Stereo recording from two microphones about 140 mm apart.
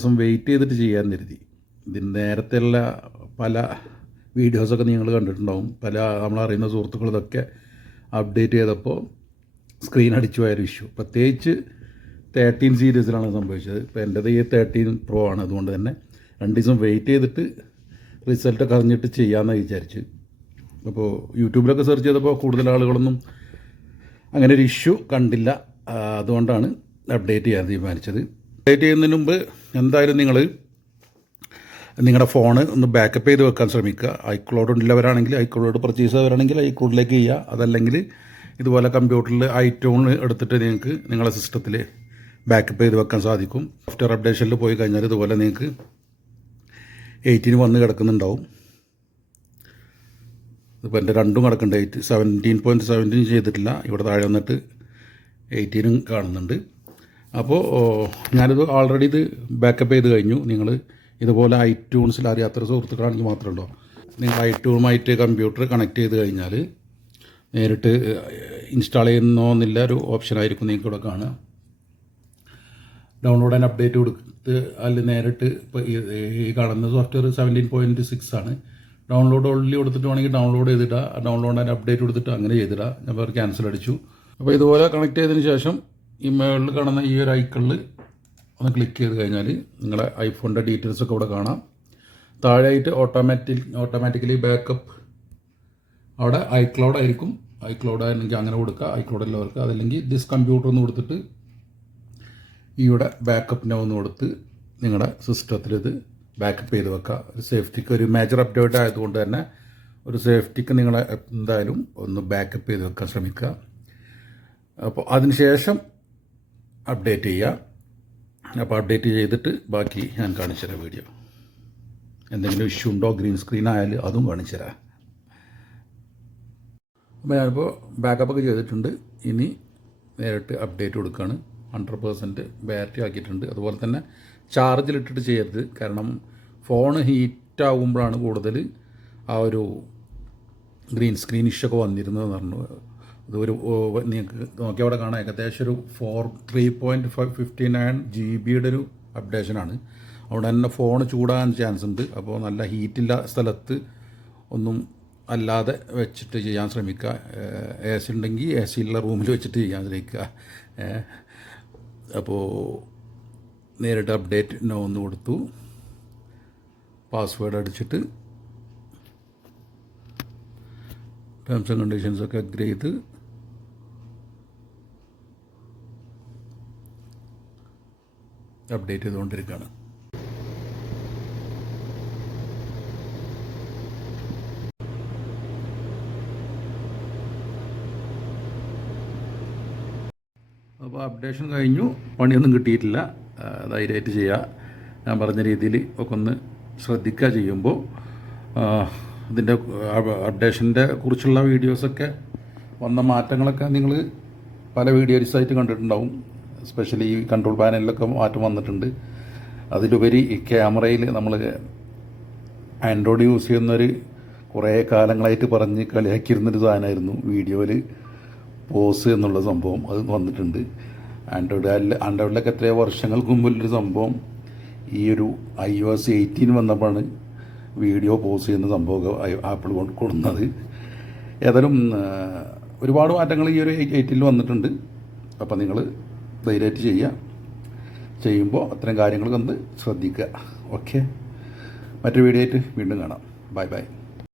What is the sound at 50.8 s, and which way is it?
Speech, 15° right (ahead or behind).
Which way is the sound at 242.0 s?
15° right (ahead or behind).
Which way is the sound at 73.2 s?
10° right (ahead or behind).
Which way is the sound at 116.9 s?
15° right (ahead or behind).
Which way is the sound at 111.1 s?
20° right (ahead or behind).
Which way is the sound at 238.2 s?
10° right (ahead or behind).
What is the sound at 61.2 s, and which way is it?
Speech, 60° left (ahead or behind).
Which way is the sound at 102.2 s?
20° right (ahead or behind).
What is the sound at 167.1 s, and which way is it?
Speech, 5° right (ahead or behind).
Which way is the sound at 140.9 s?
Centre (ahead or behind).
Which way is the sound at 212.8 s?
10° right (ahead or behind).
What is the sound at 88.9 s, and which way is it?
Speech, 10° right (ahead or behind).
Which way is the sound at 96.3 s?
40° right (ahead or behind).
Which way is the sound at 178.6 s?
10° right (ahead or behind).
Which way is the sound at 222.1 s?
10° right (ahead or behind).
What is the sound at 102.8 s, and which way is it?
Speech, 30° right (ahead or behind).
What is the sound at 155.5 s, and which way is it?
Speech, centre (ahead or behind).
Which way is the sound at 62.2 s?
25° left (ahead or behind).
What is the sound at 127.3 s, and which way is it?
Speech, 20° right (ahead or behind).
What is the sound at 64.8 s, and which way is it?
Speech, centre (ahead or behind).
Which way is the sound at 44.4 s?
10° right (ahead or behind).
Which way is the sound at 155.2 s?
Centre (ahead or behind).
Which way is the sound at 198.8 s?
Centre (ahead or behind).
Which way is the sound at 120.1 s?
Centre (ahead or behind).